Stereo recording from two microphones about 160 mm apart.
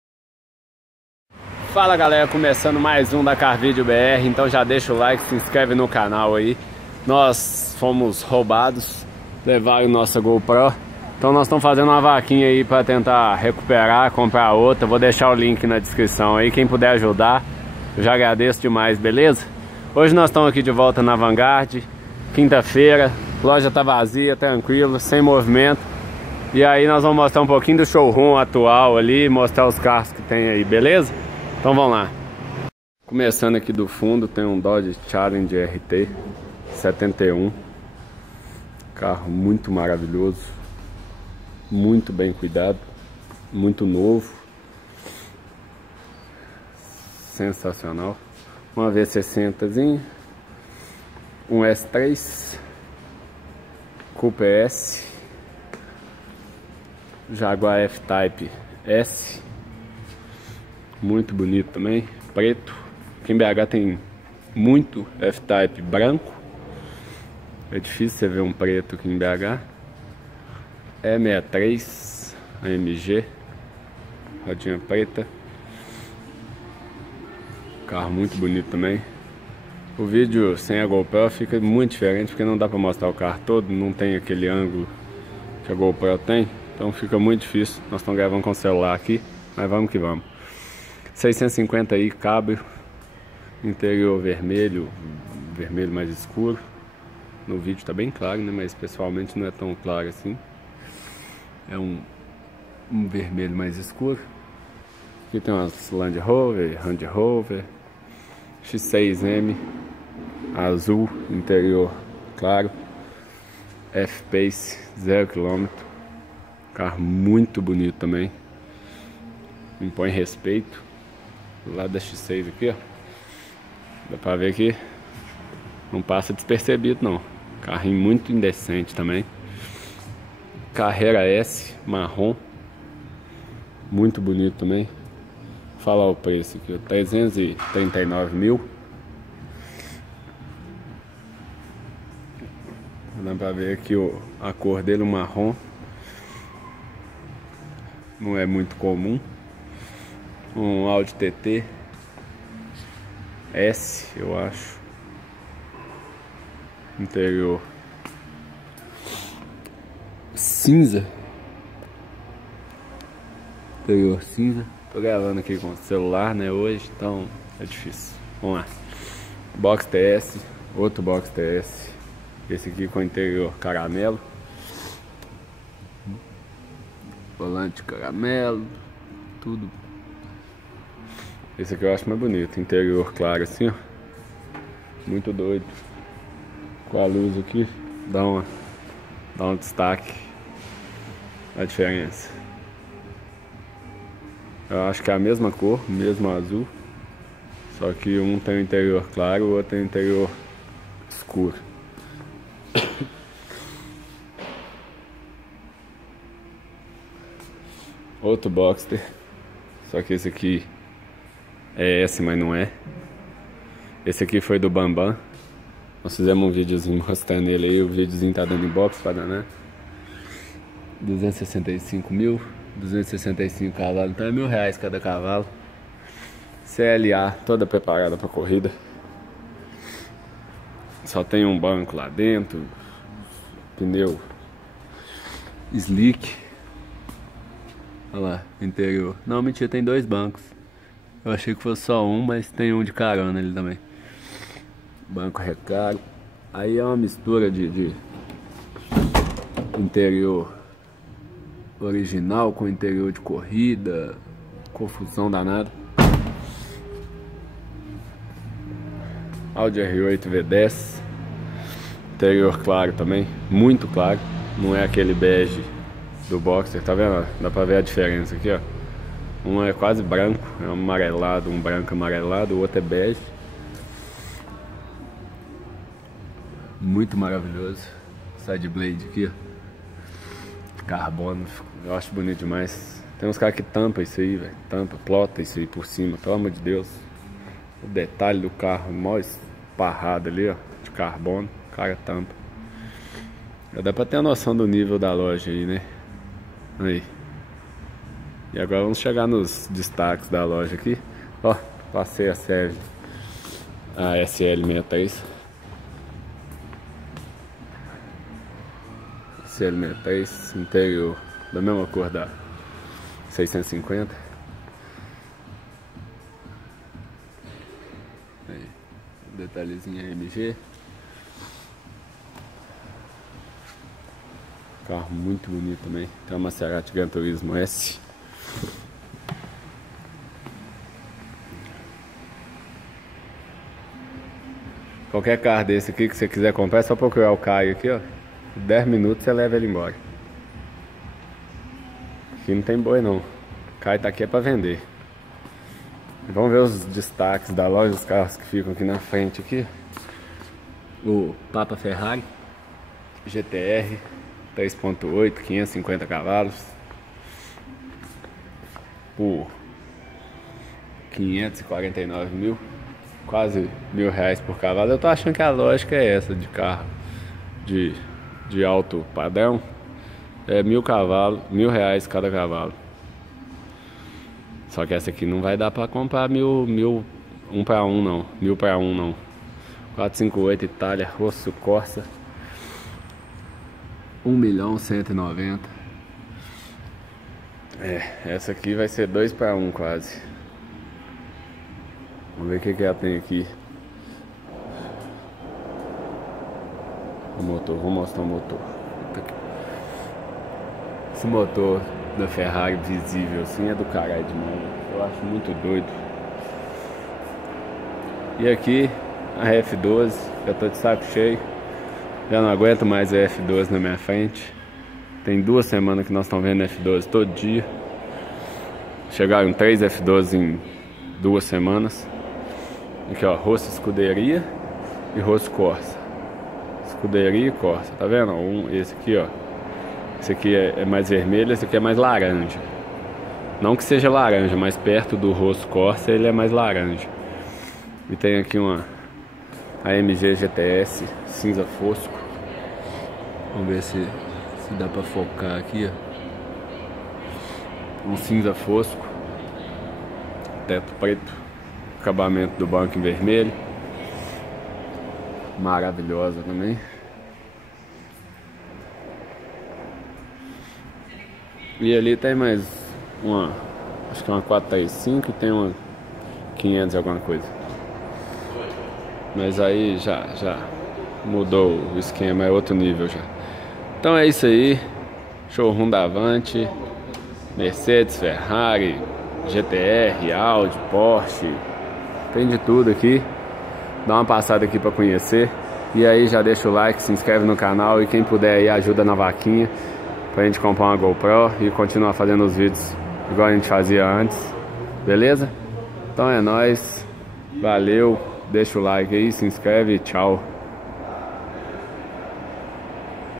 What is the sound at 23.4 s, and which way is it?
Speech, 20° left (ahead or behind).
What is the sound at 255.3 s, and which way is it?
Speech, 35° left (ahead or behind).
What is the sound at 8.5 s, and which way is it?
Speech, 20° left (ahead or behind).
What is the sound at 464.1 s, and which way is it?
Speech, 30° left (ahead or behind).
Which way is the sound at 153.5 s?
15° left (ahead or behind).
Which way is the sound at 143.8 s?
5° left (ahead or behind).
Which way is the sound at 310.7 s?
20° left (ahead or behind).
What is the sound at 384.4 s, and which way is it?
Speech, centre (ahead or behind).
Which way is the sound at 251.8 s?
10° left (ahead or behind).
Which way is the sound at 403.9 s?
25° left (ahead or behind).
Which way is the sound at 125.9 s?
5° right (ahead or behind).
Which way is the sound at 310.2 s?
40° left (ahead or behind).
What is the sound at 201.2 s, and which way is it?
Music, 10° left (ahead or behind).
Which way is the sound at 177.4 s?
10° left (ahead or behind).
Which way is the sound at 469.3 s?
Centre (ahead or behind).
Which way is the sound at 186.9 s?
40° left (ahead or behind).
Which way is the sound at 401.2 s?
15° left (ahead or behind).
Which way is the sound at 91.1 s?
Centre (ahead or behind).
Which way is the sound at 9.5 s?
60° left (ahead or behind).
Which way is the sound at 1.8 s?
5° left (ahead or behind).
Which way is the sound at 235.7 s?
10° left (ahead or behind).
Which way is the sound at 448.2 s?
Centre (ahead or behind).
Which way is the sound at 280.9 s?
5° left (ahead or behind).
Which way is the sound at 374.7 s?
Centre (ahead or behind).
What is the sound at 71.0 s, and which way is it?
Speech, 5° left (ahead or behind).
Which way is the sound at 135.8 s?
40° left (ahead or behind).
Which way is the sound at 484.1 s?
15° left (ahead or behind).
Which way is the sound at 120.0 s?
Centre (ahead or behind).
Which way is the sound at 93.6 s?
5° left (ahead or behind).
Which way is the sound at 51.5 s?
15° left (ahead or behind).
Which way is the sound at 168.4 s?
5° left (ahead or behind).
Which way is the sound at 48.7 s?
15° left (ahead or behind).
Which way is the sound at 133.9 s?
25° left (ahead or behind).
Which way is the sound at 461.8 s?
Centre (ahead or behind).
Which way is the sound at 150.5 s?
10° left (ahead or behind).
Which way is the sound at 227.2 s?
25° left (ahead or behind).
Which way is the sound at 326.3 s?
35° left (ahead or behind).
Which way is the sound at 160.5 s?
85° left.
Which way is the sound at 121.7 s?
Centre (ahead or behind).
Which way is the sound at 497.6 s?
5° left (ahead or behind).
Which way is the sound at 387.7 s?
5° left (ahead or behind).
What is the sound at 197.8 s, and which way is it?
Speech, 10° left (ahead or behind).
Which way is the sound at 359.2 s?
10° left (ahead or behind).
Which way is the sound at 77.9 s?
5° left (ahead or behind).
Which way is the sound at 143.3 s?
5° left (ahead or behind).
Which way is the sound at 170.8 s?
20° left (ahead or behind).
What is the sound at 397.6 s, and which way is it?
Speech, 25° left (ahead or behind).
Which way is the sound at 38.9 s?
20° left (ahead or behind).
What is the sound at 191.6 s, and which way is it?
Speech, 10° left (ahead or behind).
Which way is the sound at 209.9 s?
5° left (ahead or behind).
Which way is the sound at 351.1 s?
5° left (ahead or behind).